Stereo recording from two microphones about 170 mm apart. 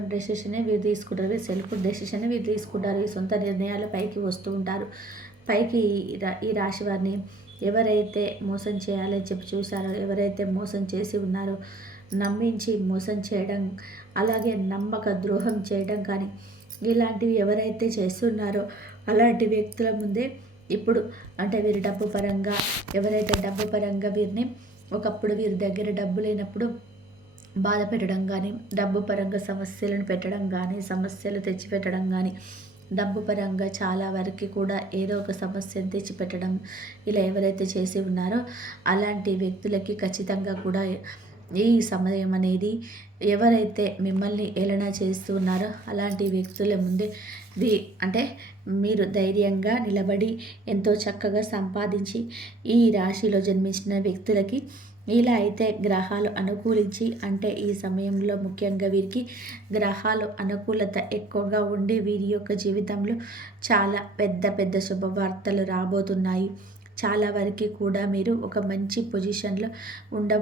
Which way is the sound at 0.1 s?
45° right (ahead or behind).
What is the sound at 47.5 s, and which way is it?
Speech, 65° right (ahead or behind).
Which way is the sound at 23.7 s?
55° right (ahead or behind).